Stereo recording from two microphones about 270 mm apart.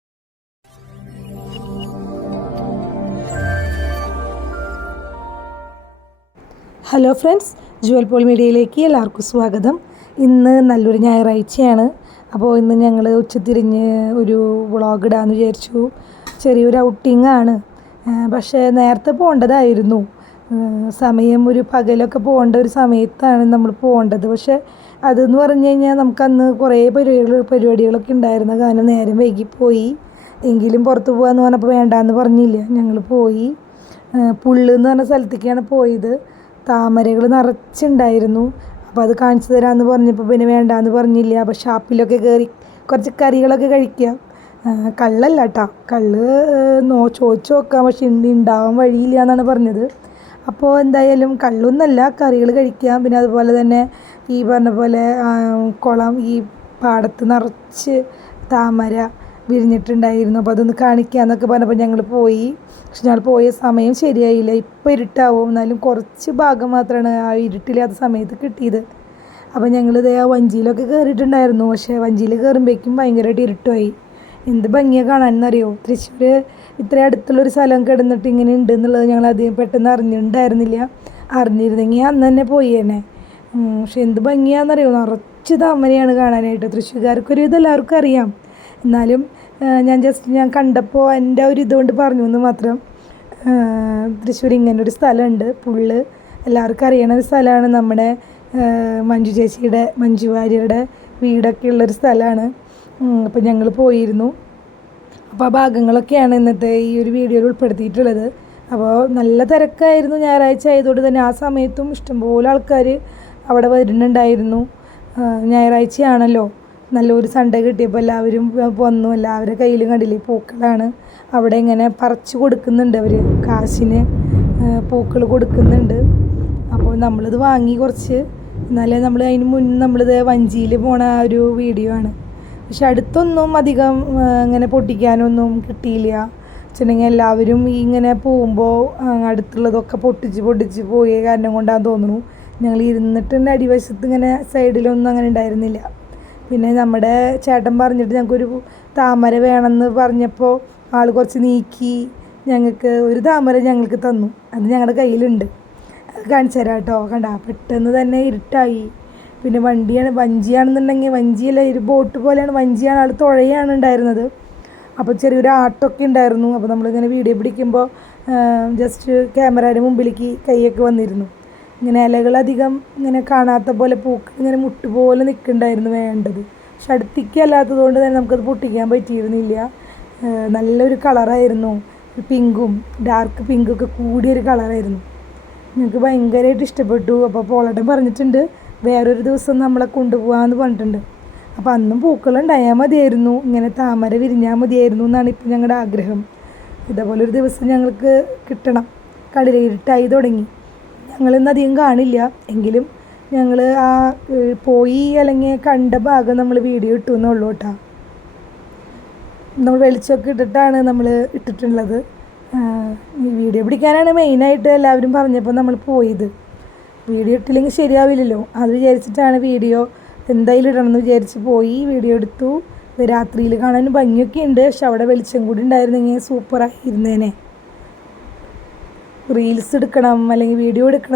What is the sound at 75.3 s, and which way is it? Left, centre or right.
A woman's voice, centre.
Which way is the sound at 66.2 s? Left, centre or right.
Centre.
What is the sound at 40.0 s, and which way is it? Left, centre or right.
Speech, centre.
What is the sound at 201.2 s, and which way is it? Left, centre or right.
Speech, centre.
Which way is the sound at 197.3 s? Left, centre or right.
Centre.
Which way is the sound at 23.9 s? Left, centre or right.
Centre.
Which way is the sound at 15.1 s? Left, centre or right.
Centre.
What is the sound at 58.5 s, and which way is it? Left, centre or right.
Speech, centre.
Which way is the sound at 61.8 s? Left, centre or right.
Centre.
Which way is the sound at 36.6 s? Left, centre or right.
Centre.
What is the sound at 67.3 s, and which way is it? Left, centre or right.
Speech, centre.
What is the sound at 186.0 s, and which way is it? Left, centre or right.
Speech, centre.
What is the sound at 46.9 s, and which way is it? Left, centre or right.
Speech, centre.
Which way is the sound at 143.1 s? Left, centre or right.
Centre.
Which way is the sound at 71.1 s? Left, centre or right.
Centre.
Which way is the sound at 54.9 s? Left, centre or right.
Centre.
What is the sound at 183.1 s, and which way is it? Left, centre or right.
A woman's voice, centre.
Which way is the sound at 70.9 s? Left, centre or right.
Centre.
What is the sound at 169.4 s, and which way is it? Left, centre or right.
A woman's voice, centre.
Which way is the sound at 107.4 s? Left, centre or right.
Centre.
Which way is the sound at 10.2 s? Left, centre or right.
Centre.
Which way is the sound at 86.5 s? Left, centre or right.
Centre.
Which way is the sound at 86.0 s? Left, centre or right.
Centre.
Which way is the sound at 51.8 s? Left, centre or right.
Centre.